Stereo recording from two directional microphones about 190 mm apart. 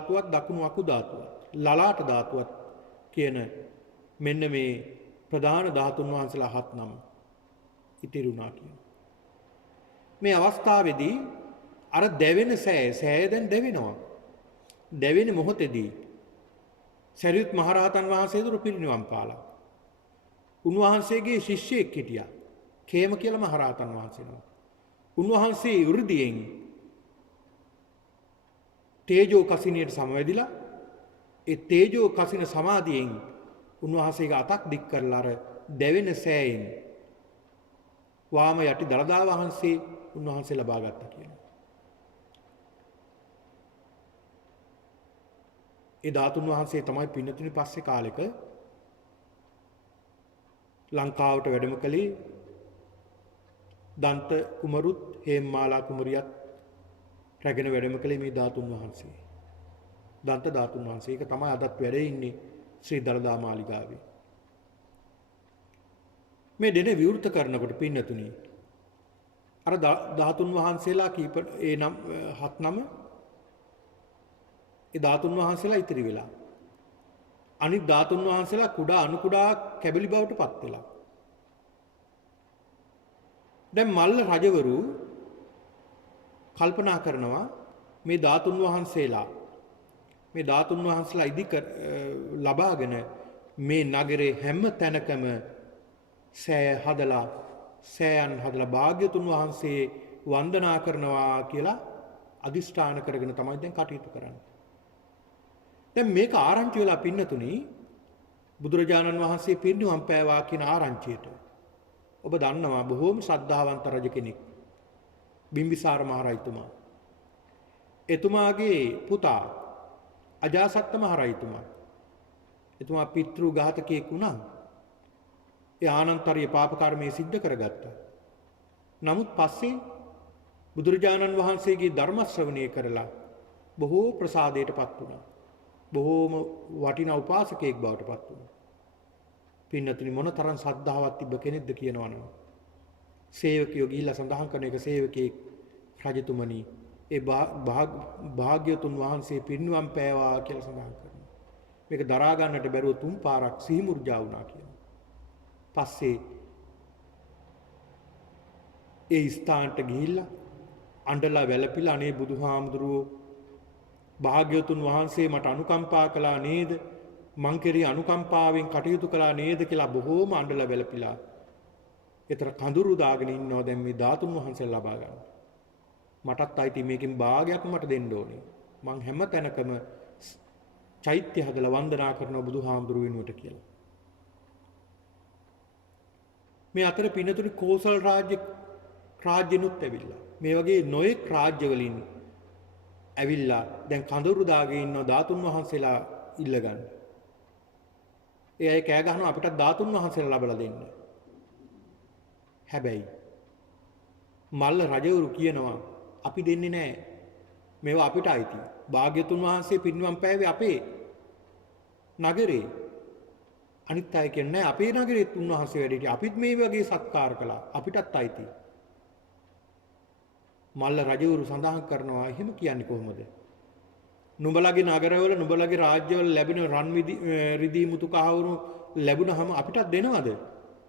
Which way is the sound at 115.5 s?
45° left (ahead or behind).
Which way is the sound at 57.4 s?
45° left (ahead or behind).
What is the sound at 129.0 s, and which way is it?
A man's voice, 45° left (ahead or behind).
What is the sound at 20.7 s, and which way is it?
A man's voice, 45° left (ahead or behind).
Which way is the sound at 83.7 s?
45° left (ahead or behind).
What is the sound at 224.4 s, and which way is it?
A man's voice, 45° left (ahead or behind).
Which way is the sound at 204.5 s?
45° left (ahead or behind).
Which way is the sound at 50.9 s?
45° left (ahead or behind).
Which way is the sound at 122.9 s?
45° left (ahead or behind).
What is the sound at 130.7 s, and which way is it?
A man's voice, 45° left (ahead or behind).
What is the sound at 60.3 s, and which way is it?
A man's voice, 45° left (ahead or behind).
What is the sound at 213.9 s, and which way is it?
A man's voice, 45° left (ahead or behind).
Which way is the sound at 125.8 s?
45° left (ahead or behind).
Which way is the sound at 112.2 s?
45° left (ahead or behind).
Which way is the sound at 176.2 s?
45° left (ahead or behind).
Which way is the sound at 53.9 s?
45° left (ahead or behind).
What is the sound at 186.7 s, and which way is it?
A man's voice, 45° left (ahead or behind).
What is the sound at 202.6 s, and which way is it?
A man's voice, 45° left (ahead or behind).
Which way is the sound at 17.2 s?
45° left (ahead or behind).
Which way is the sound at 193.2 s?
45° left (ahead or behind).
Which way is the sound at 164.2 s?
45° left (ahead or behind).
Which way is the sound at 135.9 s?
45° left (ahead or behind).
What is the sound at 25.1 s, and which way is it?
A man's voice, 45° left (ahead or behind).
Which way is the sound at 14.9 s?
50° left (ahead or behind).